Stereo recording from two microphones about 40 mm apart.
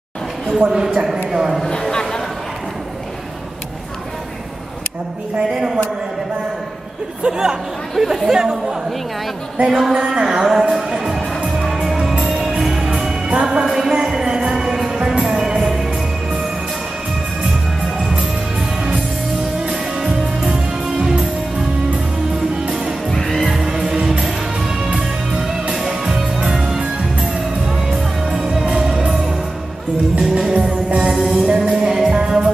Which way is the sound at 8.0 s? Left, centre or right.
Centre.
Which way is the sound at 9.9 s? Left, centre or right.
Centre.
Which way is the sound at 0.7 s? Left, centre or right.
Centre.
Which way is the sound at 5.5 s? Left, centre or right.
Centre.